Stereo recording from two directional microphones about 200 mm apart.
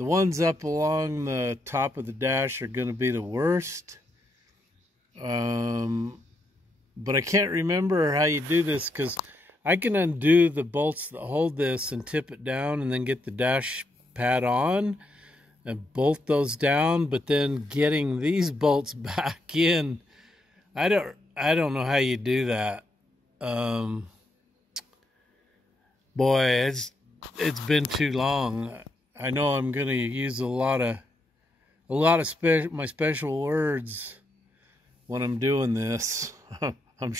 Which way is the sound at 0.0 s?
15° right (ahead or behind).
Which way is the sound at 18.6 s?
Centre (ahead or behind).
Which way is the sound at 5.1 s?
20° right (ahead or behind).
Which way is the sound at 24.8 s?
5° right (ahead or behind).